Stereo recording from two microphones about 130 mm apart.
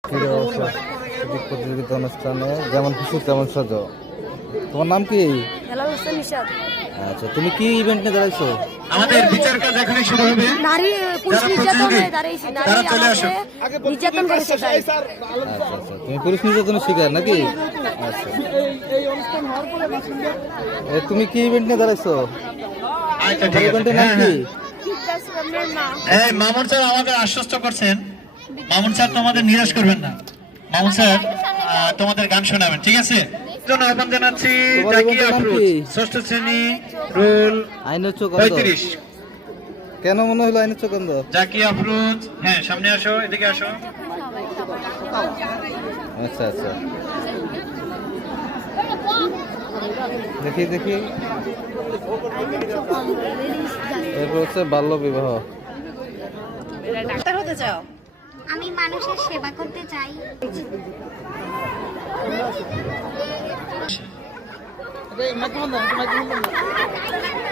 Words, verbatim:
প্রতিযোগিতা অনুষ্ঠানে যেমন খুশি তেমন সাজো। তোমার নাম কি? আচ্ছা, তুমি কি ইভেন্ট নিয়ে দাঁড়াইছো? আমাদের বিচার কাজ এখানে শুরু হবে। নারী পুরুষ নির্যাতনে দাঁড়াইছি, নারী আমাকে নির্যাতন করেছে। আচ্ছা আচ্ছা, তুমি পুরুষ নির্যাতনের শিকার নাকি? আচ্ছা, এই অনুষ্ঠান হওয়ার পরে বাসিন্দা তুমি কি ইভেন্ট নিয়ে দাঁড়াইছো? আচ্ছা, ঠিক আছে। ইভেন্টের নাম কি? এই মামুন স্যার আমাদের আশ্বস্ত করছেন, মামুন স্যার তোমাদের নিরাশ করবেন না। মামুন স্যার তোমাদের গান শোনাবেন, ঠিক আছে? জন্য আহ্বান জানাচ্ছি জাকিয়া আফরোজ, ষষ্ঠ শ্রেণী, রোল পঁয়ত্রিশ। কেন মনে হলো আইনের চকন্দ? জাকিয়া আফরোজ, হ্যাঁ সামনে আসো, এদিকে আসো। আচ্ছা আচ্ছা, দেখি দেখি। এরপর হচ্ছে বাল্য বিবাহ। ডাক্তার হতে চাও? আমি মানুষের সেবা করতে চাই।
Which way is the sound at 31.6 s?
70° left (ahead or behind).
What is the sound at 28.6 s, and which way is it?
A man's voice, 65° left (ahead or behind).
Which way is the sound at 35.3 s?
50° left (ahead or behind).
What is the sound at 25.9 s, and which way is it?
A man's voice, 25° left (ahead or behind).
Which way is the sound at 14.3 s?
60° left (ahead or behind).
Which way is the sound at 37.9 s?
45° left (ahead or behind).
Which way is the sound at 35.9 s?
20° right (ahead or behind).